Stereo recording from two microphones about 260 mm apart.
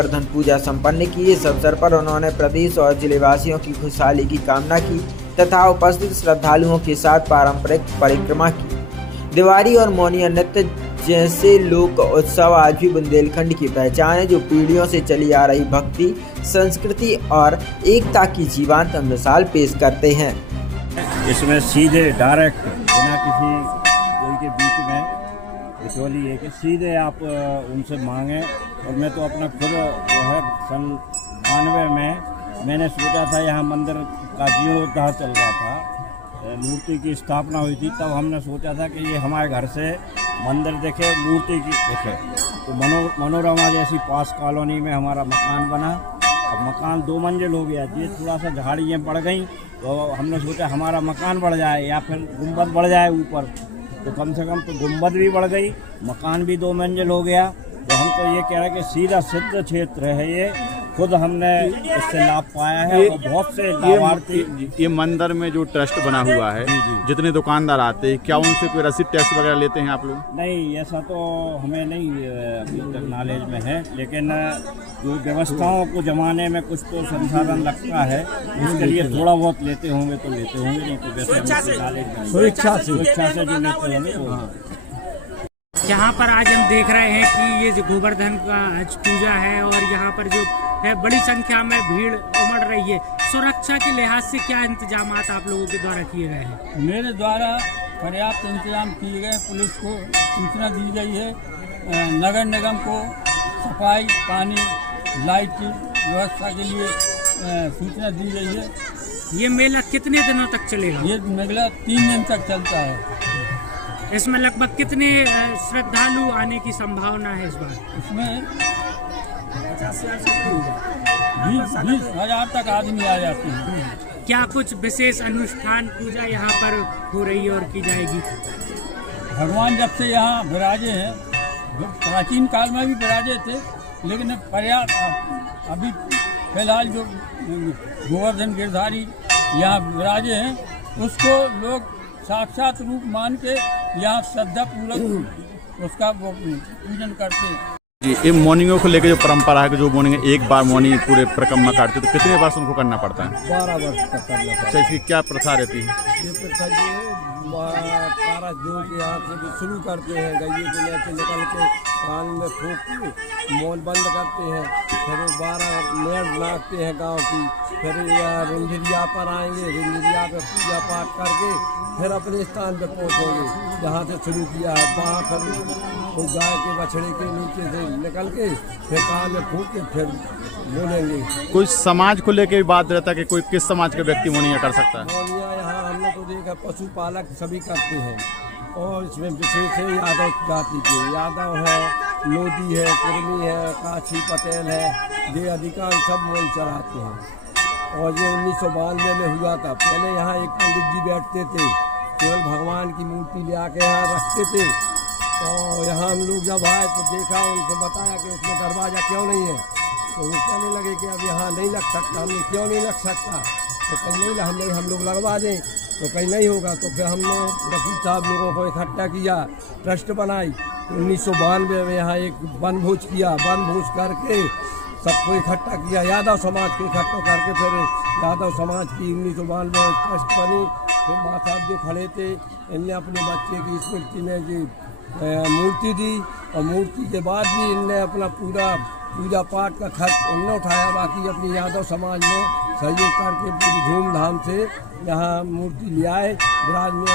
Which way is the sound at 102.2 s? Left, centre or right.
Centre.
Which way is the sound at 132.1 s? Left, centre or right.
Centre.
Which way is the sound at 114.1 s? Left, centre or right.
Right.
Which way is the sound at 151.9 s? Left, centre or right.
Right.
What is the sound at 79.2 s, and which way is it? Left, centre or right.
A man's voice, right.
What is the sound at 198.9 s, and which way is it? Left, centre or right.
Church bell, right.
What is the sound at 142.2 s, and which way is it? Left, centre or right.
Speech, centre.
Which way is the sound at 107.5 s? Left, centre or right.
Centre.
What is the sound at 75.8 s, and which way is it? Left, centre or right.
A man's voice, centre.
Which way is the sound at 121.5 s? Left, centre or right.
Right.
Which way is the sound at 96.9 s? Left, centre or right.
Centre.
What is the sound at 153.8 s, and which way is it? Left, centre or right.
Speech, right.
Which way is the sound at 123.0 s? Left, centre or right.
Right.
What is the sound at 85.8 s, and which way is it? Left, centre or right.
Music, right.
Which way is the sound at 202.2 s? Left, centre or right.
Right.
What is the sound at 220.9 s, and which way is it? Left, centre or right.
Music, right.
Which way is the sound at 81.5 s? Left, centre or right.
Right.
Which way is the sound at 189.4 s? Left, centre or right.
Right.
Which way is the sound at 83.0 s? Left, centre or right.
Right.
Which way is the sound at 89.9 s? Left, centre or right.
Right.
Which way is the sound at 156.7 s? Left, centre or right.
Right.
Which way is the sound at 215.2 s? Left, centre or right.
Centre.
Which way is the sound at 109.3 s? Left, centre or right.
Right.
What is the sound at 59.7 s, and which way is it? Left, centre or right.
Speech, centre.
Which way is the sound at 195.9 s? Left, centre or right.
Right.